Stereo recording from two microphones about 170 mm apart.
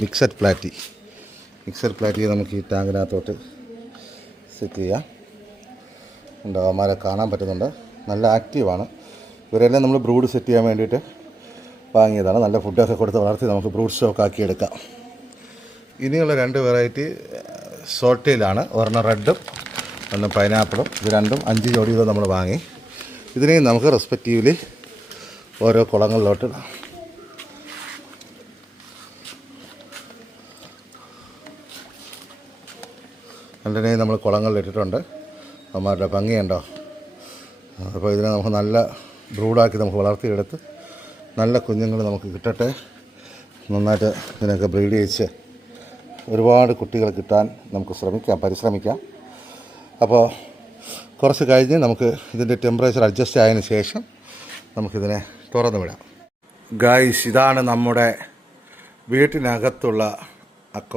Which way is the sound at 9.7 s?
20° right (ahead or behind).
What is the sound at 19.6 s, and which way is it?
Crumpling, 10° left (ahead or behind).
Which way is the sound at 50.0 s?
10° right (ahead or behind).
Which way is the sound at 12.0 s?
15° right (ahead or behind).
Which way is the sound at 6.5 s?
20° right (ahead or behind).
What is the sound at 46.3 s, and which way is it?
Speech, 15° right (ahead or behind).